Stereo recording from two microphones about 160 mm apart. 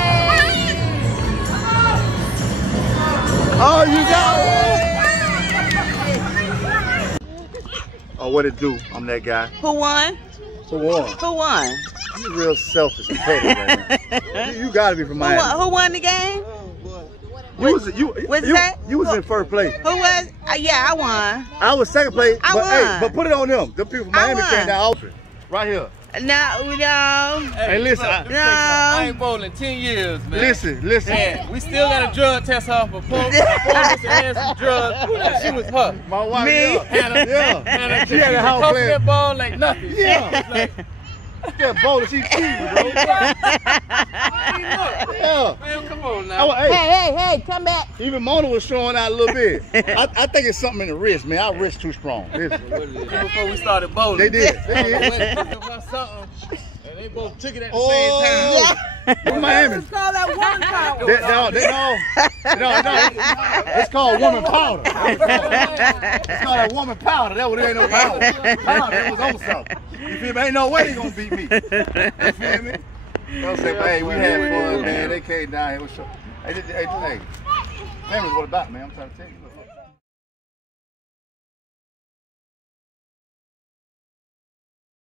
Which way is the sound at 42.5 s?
5° left (ahead or behind).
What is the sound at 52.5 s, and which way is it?
Speech, 45° right (ahead or behind).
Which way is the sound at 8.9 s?
10° left (ahead or behind).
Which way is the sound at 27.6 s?
5° right (ahead or behind).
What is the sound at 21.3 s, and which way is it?
Speech, 15° left (ahead or behind).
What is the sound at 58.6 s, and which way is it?
Speech, 25° right (ahead or behind).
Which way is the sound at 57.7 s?
55° right (ahead or behind).